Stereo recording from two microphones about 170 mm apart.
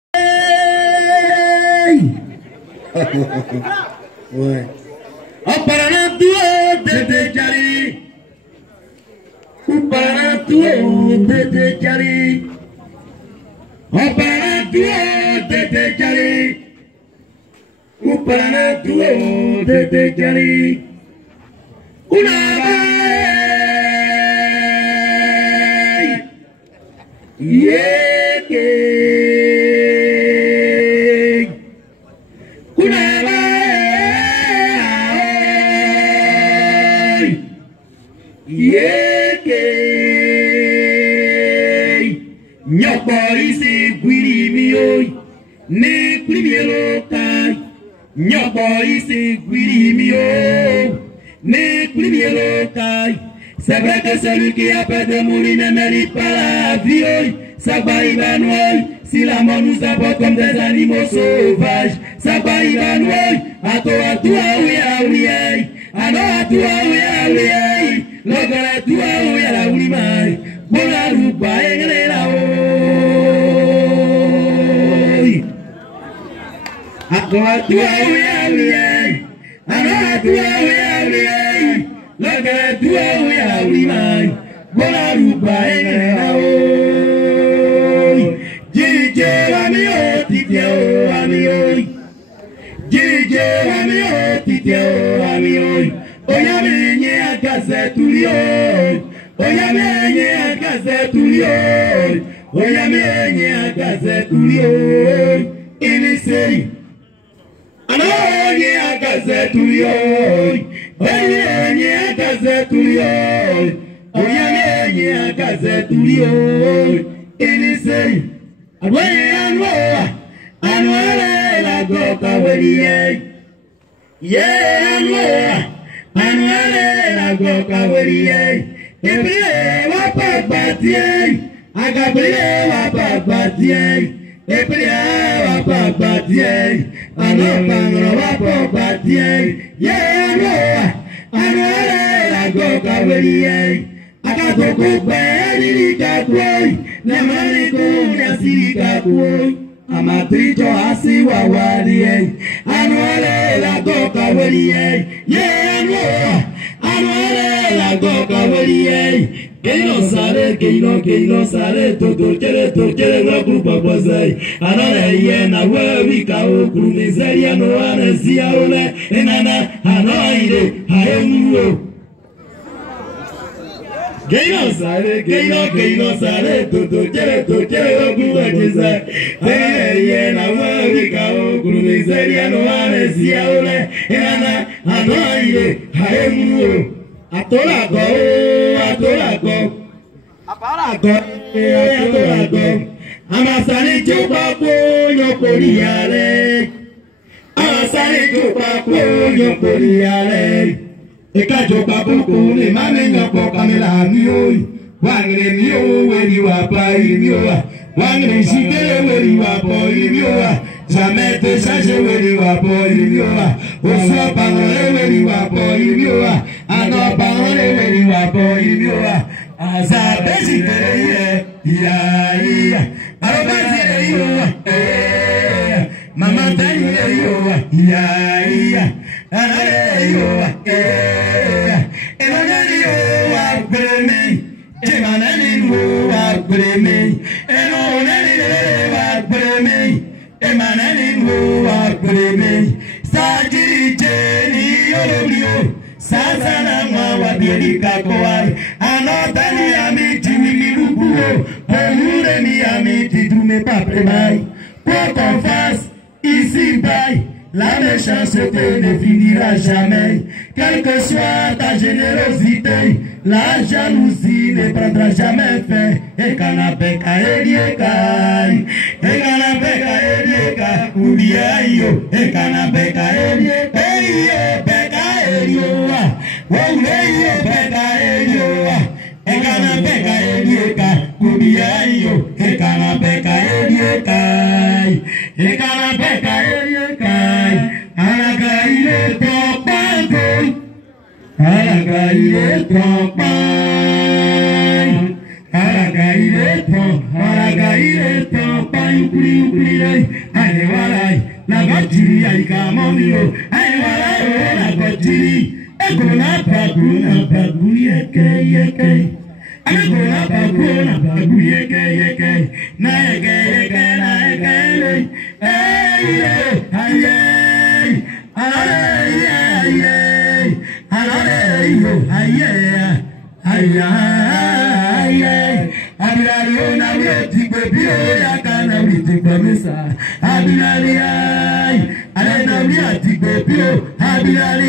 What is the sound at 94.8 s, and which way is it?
Music, 65° right (ahead or behind).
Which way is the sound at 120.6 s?
75° right (ahead or behind).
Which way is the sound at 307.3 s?
20° left (ahead or behind).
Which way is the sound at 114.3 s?
75° right (ahead or behind).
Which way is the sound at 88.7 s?
75° right (ahead or behind).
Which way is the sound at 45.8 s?
75° right (ahead or behind).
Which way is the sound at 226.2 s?
15° left (ahead or behind).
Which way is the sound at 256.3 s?
50° left (ahead or behind).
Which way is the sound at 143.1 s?
75° right (ahead or behind).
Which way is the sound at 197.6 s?
50° left (ahead or behind).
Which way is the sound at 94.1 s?
65° right (ahead or behind).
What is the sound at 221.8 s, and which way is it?
Music, 15° left (ahead or behind).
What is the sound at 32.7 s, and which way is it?
Singing, 75° right (ahead or behind).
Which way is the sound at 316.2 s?
25° left (ahead or behind).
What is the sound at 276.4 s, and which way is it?
A man's voice, 40° left (ahead or behind).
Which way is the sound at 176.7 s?
45° left (ahead or behind).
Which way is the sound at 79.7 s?
70° right (ahead or behind).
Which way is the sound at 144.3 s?
75° right (ahead or behind).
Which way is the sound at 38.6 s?
75° right (ahead or behind).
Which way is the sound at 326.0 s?
35° left (ahead or behind).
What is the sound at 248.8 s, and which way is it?
Music, 40° left (ahead or behind).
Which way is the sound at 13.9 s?
70° right (ahead or behind).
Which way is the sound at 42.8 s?
70° right (ahead or behind).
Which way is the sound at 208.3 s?
40° left (ahead or behind).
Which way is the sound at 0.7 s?
90° right.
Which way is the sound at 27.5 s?
70° right (ahead or behind).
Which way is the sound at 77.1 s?
70° right (ahead or behind).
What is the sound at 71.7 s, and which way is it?
Music, 70° right (ahead or behind).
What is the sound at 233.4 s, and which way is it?
Music, 40° left (ahead or behind).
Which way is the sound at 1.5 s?
60° right (ahead or behind).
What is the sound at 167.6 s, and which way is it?
Chant, 40° left (ahead or behind).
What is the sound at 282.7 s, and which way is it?
Music, 40° left (ahead or behind).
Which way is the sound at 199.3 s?
50° left (ahead or behind).